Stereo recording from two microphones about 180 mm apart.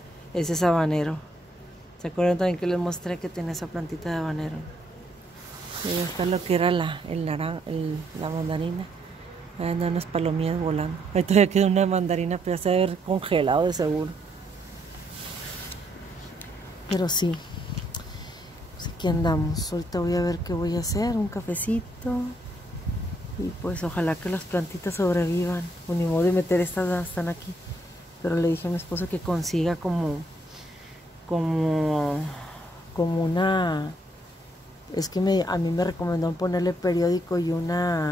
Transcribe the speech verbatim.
Ese es habanero. ¿Se acuerdan también que les mostré que tenía esa plantita de habanero? Y ahí está lo que era la, el naran, el, la mandarina. Ahí andan unas palomillas volando. Ahí todavía queda una mandarina, pero ya se debe haber congelado de seguro. Pero sí. Pues aquí andamos. Ahorita voy a ver qué voy a hacer. Un cafecito. Y pues ojalá que las plantitas sobrevivan. Pues ni modo de meter estas, están aquí. Pero le dije a mi esposo que consiga como... Como... Como una... Es que me, a mí me recomendaron ponerle periódico y una...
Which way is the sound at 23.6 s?
5° left (ahead or behind).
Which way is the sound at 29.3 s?
Centre (ahead or behind).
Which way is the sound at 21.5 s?
10° left (ahead or behind).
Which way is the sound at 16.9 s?
25° left (ahead or behind).